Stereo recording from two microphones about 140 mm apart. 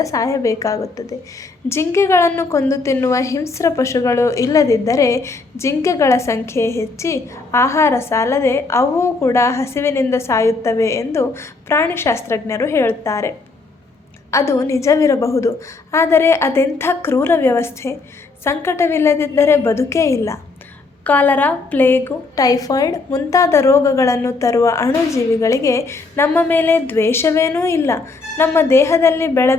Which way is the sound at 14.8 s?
20° left (ahead or behind).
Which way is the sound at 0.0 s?
25° left (ahead or behind).